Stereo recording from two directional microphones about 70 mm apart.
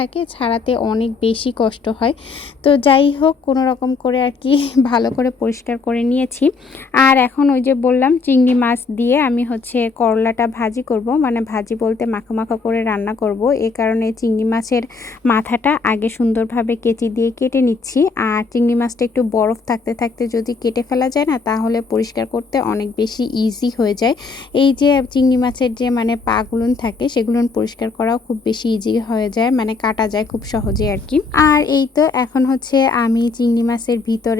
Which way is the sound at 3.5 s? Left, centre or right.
Left.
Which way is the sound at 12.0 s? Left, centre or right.
Left.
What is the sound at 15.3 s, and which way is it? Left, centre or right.
A woman's voice, left.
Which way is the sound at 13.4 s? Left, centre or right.
Left.